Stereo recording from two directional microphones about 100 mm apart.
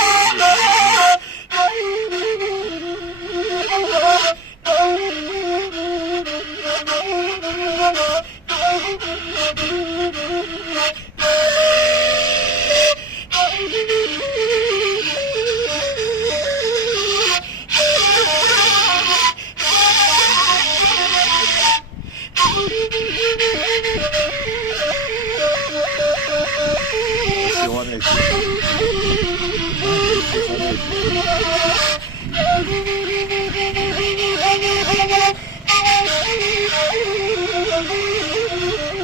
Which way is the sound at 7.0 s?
20° right (ahead or behind).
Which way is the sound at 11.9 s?
35° left (ahead or behind).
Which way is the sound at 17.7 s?
35° left (ahead or behind).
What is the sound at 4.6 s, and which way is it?
Flute, 20° right (ahead or behind).